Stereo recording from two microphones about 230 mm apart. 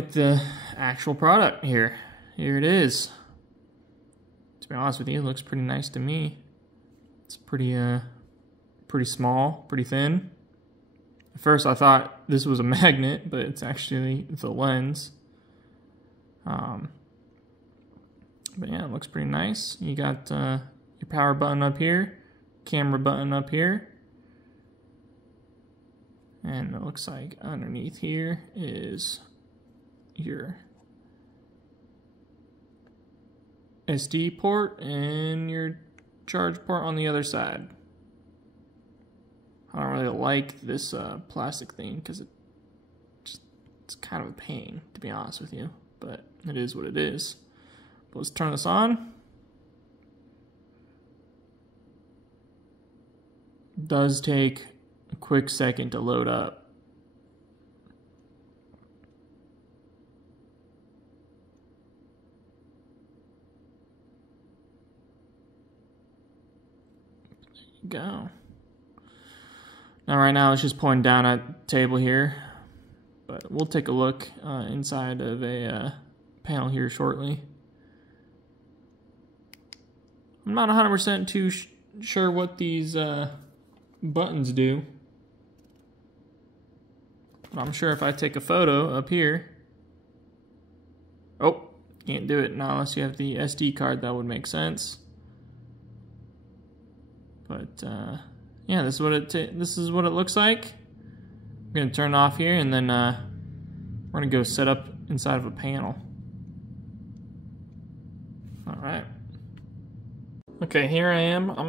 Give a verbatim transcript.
The actual product here. Here it is. To be honest with you, it looks pretty nice to me. It's pretty, uh, pretty small, pretty thin. At first I thought this was a magnet, but it's actually the lens. Um, but yeah, it looks pretty nice. You got uh, your power button up here, camera button up here. And it looks like underneath here is your S D port and your charge port on the other side. I don't really like this uh, plastic thing because it just, it's kind of a pain, to be honest with you, but it is what it is. But let's turn this on. It does take a quick second to load up. Go. Now right now it's just pointing down at the table here, but we'll take a look uh, inside of a uh, panel here shortly. I'm not one hundred percent too sh sure what these uh, buttons do, but I'm sure if I take a photo up here, oh, can't do it now unless you have the S D card. That would make sense. But uh, yeah, this is what it t this is what it looks like. I'm gonna turn it off here, and then uh, we're gonna go set up inside of a panel. All right. Okay, here I am. I'm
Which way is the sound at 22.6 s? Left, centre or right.
Centre.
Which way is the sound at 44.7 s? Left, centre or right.
Centre.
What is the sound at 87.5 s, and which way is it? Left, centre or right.
Speech, centre.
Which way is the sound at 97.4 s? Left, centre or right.
Centre.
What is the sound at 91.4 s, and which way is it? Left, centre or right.
Speech, centre.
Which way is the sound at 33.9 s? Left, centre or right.
Centre.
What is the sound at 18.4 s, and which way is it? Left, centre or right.
Speech, centre.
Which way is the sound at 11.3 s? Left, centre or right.
Centre.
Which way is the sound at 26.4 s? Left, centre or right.
Centre.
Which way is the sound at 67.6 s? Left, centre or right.
Centre.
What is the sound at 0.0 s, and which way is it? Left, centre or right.
Speech, centre.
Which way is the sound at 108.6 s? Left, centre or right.
Centre.